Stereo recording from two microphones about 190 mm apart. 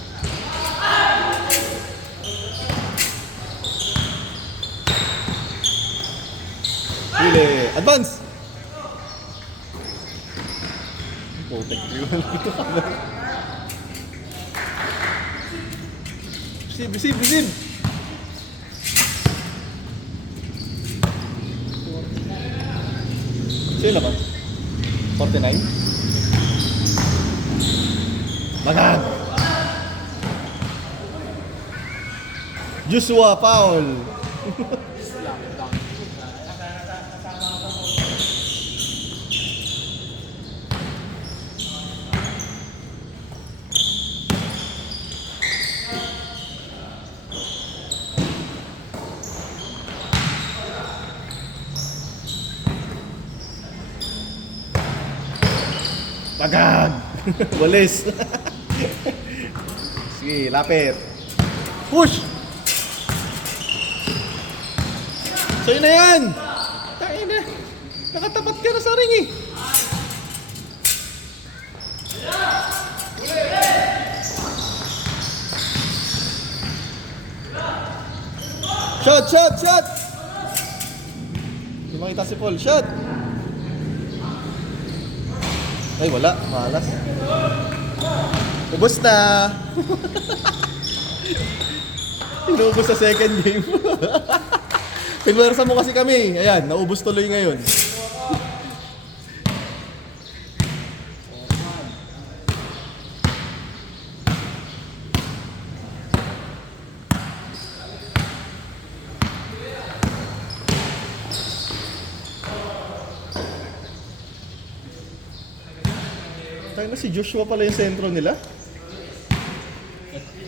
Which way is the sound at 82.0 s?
30° right (ahead or behind).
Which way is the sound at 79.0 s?
35° right (ahead or behind).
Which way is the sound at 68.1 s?
40° left (ahead or behind).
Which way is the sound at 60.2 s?
45° right (ahead or behind).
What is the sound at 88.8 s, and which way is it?
A man's voice, 20° left (ahead or behind).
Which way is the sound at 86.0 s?
30° right (ahead or behind).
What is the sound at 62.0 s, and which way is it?
Speech, 10° right (ahead or behind).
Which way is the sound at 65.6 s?
40° left (ahead or behind).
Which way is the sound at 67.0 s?
40° left (ahead or behind).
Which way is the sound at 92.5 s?
40° left (ahead or behind).